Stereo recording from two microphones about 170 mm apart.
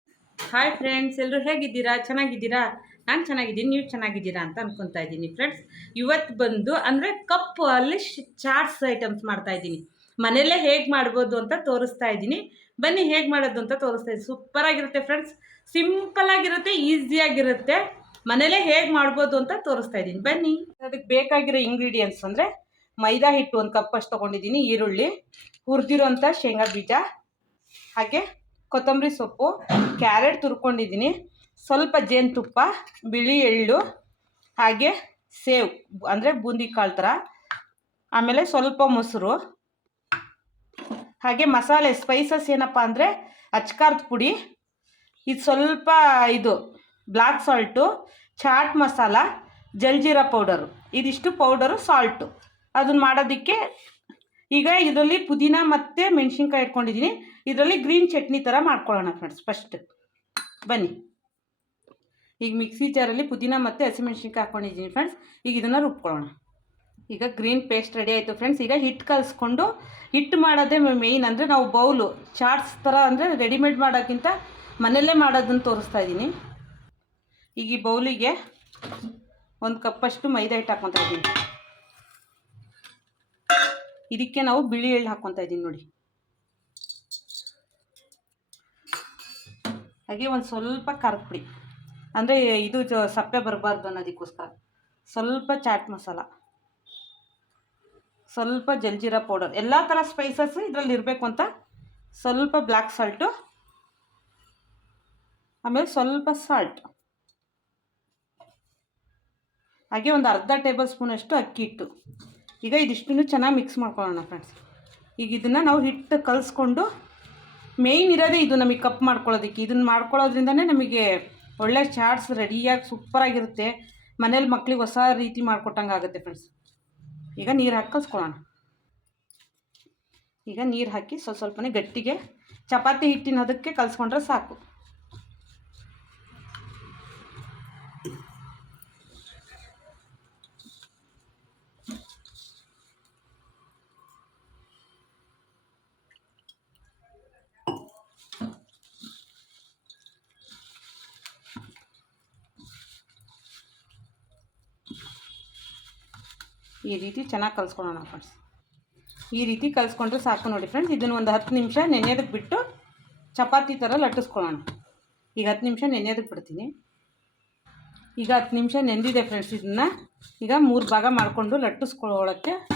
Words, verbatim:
Hi friends, ಎಲ್ಲರೂ ಹೇಗಿದ್ದೀರಾ? ಚೆನ್ನಾಗಿದ್ದೀರಾ? ನಾನು ಚೆನ್ನಾಗಿದ್ದೀನಿ, ನೀವು ಚೆನ್ನಾಗಿದ್ದೀರಾ ಅಂತ ಅನ್ಕೊತಾ ಇದ್ದೀನಿ. ಫ್ರೆಂಡ್ಸ್, ಇವತ್ತು ಬಂದು ಅಂದರೆ ಕಪ್ಪು ಅಲ್ಲಿ ಚಾಟ್ಸ್ ಐಟಮ್ಸ್ ಮಾಡ್ತಾಯಿದ್ದೀನಿ. ಮನೆಯಲ್ಲೇ ಹೇಗೆ ಮಾಡ್ಬೋದು ಅಂತ ತೋರಿಸ್ತಾ ಇದ್ದೀನಿ. ಬನ್ನಿ ಹೇಗೆ ಮಾಡೋದು ಅಂತ ತೋರಿಸ್ತಾ ಇದ್ದೀನಿ. ಸೂಪರಾಗಿರುತ್ತೆ ಫ್ರೆಂಡ್ಸ್, ಸಿಂಪಲಾಗಿರುತ್ತೆ, ಈಸಿಯಾಗಿರುತ್ತೆ. ಮನೆಯಲ್ಲೇ ಹೇಗೆ ಮಾಡ್ಬೋದು ಅಂತ ತೋರಿಸ್ತಾ ಇದ್ದೀನಿ. ಬನ್ನಿ. ಅದಕ್ಕೆ ಬೇಕಾಗಿರೋ ಇಂಗ್ರೀಡಿಯೆಂಟ್ಸ್ ಅಂದರೆ ಮೈದಾ ಹಿಟ್ಟು ಒಂದು ಕಪ್ಪಷ್ಟು ತೊಗೊಂಡಿದ್ದೀನಿ, ಈರುಳ್ಳಿ, ಹುರಿದಿರೋಂಥ ಶೇಂಗಾ ಬೀಜ, ಹಾಗೆ ಕೊತ್ತಂಬರಿ ಸೊಪ್ಪು, ಕ್ಯಾರೆಟ್ ತುರ್ಕೊಂಡಿದ್ದೀನಿ, ಸ್ವಲ್ಪ ಜೇನುತುಪ್ಪ, ಬಿಳಿ ಎಳ್ಳು, ಹಾಗೆ ಸೇವ್ ಅಂದರೆ ಬೂಂದಿ ಕಾಳು ಥರ, ಆಮೇಲೆ ಸ್ವಲ್ಪ ಮೊಸರು, ಹಾಗೆ ಮಸಾಲೆ ಸ್ಪೈಸಸ್ ಏನಪ್ಪ ಅಂದರೆ ಅಚ್ಕಾರದ ಪುಡಿ, ಇದು ಸ್ವಲ್ಪ ಇದು black salt, chat masala, jaljeera powder, ಇದಿಷ್ಟು ಪೌಡರು, ಸಾಲ್ಟು. ಅದನ್ನು ಮಾಡೋದಕ್ಕೆ ಈಗ ಇದರಲ್ಲಿ ಪುದೀನ ಮತ್ತು ಮೆಣಸಿನ್ಕಾಯಿ ಇಟ್ಕೊಂಡಿದ್ದೀನಿ. ಇದರಲ್ಲಿ ಗ್ರೀನ್ ಚಟ್ನಿ ಥರ ಮಾಡ್ಕೊಳ್ಳೋಣ ಫ್ರೆಂಡ್ಸ್. ಫಸ್ಟ್ ಬನ್ನಿ. ಈಗ ಮಿಕ್ಸಿ ಜಾರಲ್ಲಿ ಪುದೀನ ಮತ್ತು ಹಸಿಮೆಣ್ಸಿನ್ಕಾಯಿ ಹಾಕ್ಕೊಂಡಿದ್ದೀನಿ ಫ್ರೆಂಡ್ಸ್. ಈಗ ಇದನ್ನು ರುಬ್ಕೊಳ್ಳೋಣ. ಈಗ ಗ್ರೀನ್ ಪೇಸ್ಟ್ ರೆಡಿ ಆಯಿತು ಫ್ರೆಂಡ್ಸ್. ಈಗ ಹಿಟ್ಟು ಕಲಿಸ್ಕೊಂಡು, ಹಿಟ್ಟು ಮಾಡೋದೇ ಮೇಯ್ನ್. ಅಂದರೆ ನಾವು ಬೌಲು ಚಾಟ್ಸ್ ಥರ ಅಂದರೆ ರೆಡಿಮೇಡ್ ಮಾಡೋಕ್ಕಿಂತ ಮನೆಯಲ್ಲೇ ಮಾಡೋದನ್ನು ತೋರಿಸ್ತಾ ಇದ್ದೀನಿ. ಈಗ ಈ ಬೌಲಿಗೆ ಒಂದು ಕಪ್ಪಷ್ಟು ಮೈದಾ ಹಿಟ್ಟು ಹಾಕ್ಕೊತಾ ಇದ್ದೀನಿ. ಇದಕ್ಕೆ ನಾವು ಬಿಳಿ ಎಳ್ಳು ಹಾಕ್ಕೊತಾ ಇದ್ದೀನಿ ನೋಡಿ. ಹಾಗೆ ಒಂದು ಸ್ವಲ್ಪ ಖಾರದ ಪುಡಿ, ಅಂದರೆ ಇದು ಸಪ್ಪೆ ಬರಬಾರ್ದು ಅನ್ನೋದಕ್ಕೋಸ್ಕರ ಸ್ವಲ್ಪ ಚಾಟ್ ಮಸಾಲ, ಸ್ವಲ್ಪ ಜಲ್ಜೀರಾ ಪೌಡರ್, ಎಲ್ಲ ಥರ ಸ್ಪೈಸಸ್ ಇದರಲ್ಲಿ ಇರಬೇಕು ಅಂತ ಸ್ವಲ್ಪ ಬ್ಲ್ಯಾಕ್ ಸಾಲ್ಟು, ಆಮೇಲೆ ಸ್ವಲ್ಪ ಸಾಲ್ಟ್, ಹಾಗೆ ಒಂದು ಅರ್ಧ ಟೇಬಲ್ ಸ್ಪೂನಷ್ಟು ಅಕ್ಕಿ ಹಿಟ್ಟು. ಈಗ ಇದಿಷ್ಟನ್ನು ಚೆನ್ನಾಗಿ ಮಿಕ್ಸ್ ಮಾಡ್ಕೊಳ್ಳೋಣ ಫ್ರೆಂಡ್ಸ್. ಈಗ ಇದನ್ನು ನಾವು ಹಿಟ್ಟು ಕಲಿಸ್ಕೊಂಡು, ಮೇಯ್ನ್ ಇರೋದೇ ಇದು ನಮಗೆ ಕಪ್ ಮಾಡ್ಕೊಳ್ಳೋದಕ್ಕೆ. ಇದನ್ನು ಮಾಡ್ಕೊಳ್ಳೋದ್ರಿಂದನೇ ನಮಗೆ ಒಳ್ಳೆ ಚಾಟ್ಸ್ ರೆಡಿಯಾಗಿ ಸೂಪರಾಗಿರುತ್ತೆ. ಮನೇಲಿ ಮಕ್ಳಿಗೆ ಹೊಸ ರೀತಿ ಮಾಡಿಕೊಟ್ಟಂಗೆ ಆಗುತ್ತೆ ಫ್ರೆಂಡ್ಸ್. ಈಗ ನೀರು ಹಾಕಿ ಕಲಿಸ್ಕೊಳ್ಳೋಣ. ಈಗ ನೀರು ಹಾಕಿ ಸ್ವಲ್ಪ ಸ್ವಲ್ಪನೇ ಗಟ್ಟಿಗೆ ಚಪಾತಿ ಹಿಟ್ಟಿನ ಅದಕ್ಕೆ ಕಲಿಸ್ಕೊಂಡ್ರೆ ಸಾಕು. ಈ ರೀತಿ ಚೆನ್ನಾಗಿ ಕಲಿಸ್ಕೊಳ್ಳೋಣ ಫ್ರೆಂಡ್ಸ್. ಈ ರೀತಿ ಕಲಿಸ್ಕೊಂಡ್ರೆ ಸಾಕು ನೋಡಿ ಫ್ರೆಂಡ್ಸ್. ಇದನ್ನು ಒಂದು ಹತ್ತು ನಿಮಿಷ ನೆನೆಯೋದಕ್ಕೆ ಬಿಟ್ಟು ಚಪಾತಿ ಥರ ಲಟ್ಟಿಸ್ಕೊಳ್ಳೋಣ. ಈಗ ಹತ್ತು ನಿಮಿಷ ನೆನೆಯೋದಕ್ಕೆ ಬಿಡ್ತೀನಿ. ಈಗ ಹತ್ತು ನಿಮಿಷ ನೆಂದಿದೆ ಫ್ರೆಂಡ್ಸ್. ಇದನ್ನು ಈಗ ಮೂರು ಭಾಗ ಮಾಡಿಕೊಂಡು ಲಟ್ಟಿಸ್ಕೊಳ್ಳೋಕ್ಕೆ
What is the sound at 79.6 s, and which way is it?
A woman's voice, 20° left (ahead or behind).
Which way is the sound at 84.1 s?
10° left (ahead or behind).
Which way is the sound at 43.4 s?
20° left (ahead or behind).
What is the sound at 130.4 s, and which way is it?
A woman's voice, 10° left (ahead or behind).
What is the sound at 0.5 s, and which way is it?
Speech, 5° left (ahead or behind).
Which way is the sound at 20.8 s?
15° left (ahead or behind).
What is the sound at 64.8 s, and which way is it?
A woman's voice, 20° left (ahead or behind).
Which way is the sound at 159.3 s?
25° left (ahead or behind).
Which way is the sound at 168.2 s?
20° left (ahead or behind).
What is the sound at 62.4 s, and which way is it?
Speech, 30° left (ahead or behind).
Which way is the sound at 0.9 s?
5° right (ahead or behind).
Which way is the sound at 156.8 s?
20° left (ahead or behind).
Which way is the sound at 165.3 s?
25° left (ahead or behind).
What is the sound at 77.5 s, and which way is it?
Speech, 20° left (ahead or behind).